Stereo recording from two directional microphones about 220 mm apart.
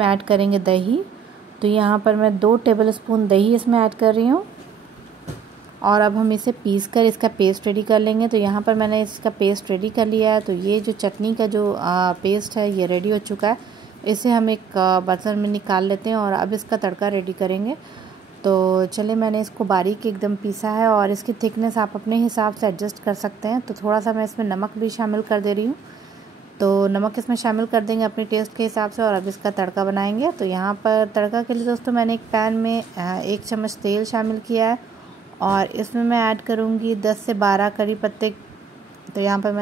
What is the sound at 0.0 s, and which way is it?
Speech, 25° right (ahead or behind).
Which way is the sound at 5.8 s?
20° right (ahead or behind).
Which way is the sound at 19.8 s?
15° right (ahead or behind).